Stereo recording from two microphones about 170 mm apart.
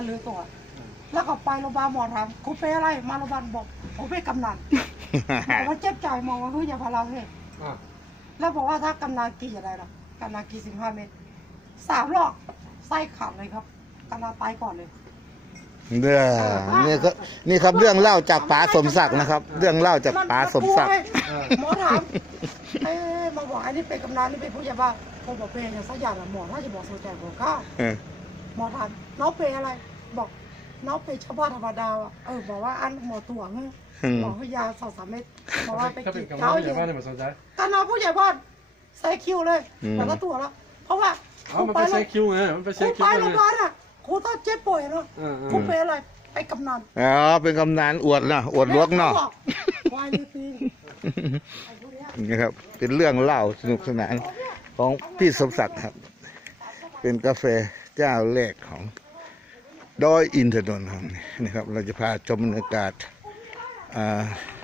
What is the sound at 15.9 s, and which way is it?
Speech, 15° right (ahead or behind).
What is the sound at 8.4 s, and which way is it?
Speech, 10° right (ahead or behind).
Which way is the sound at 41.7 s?
25° right (ahead or behind).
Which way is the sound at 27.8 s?
5° right (ahead or behind).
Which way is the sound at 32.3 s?
10° right (ahead or behind).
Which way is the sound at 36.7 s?
75° right (ahead or behind).